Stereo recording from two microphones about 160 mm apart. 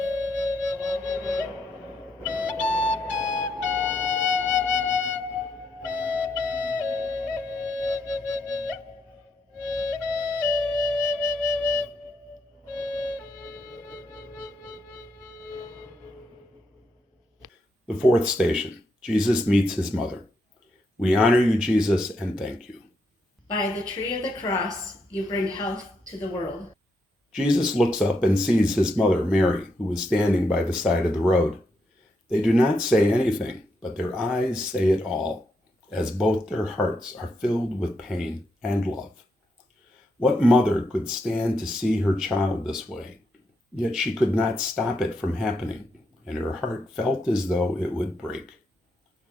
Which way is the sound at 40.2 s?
10° right (ahead or behind).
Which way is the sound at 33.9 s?
5° right (ahead or behind).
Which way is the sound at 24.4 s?
25° left (ahead or behind).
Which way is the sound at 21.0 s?
5° right (ahead or behind).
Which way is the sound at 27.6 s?
5° right (ahead or behind).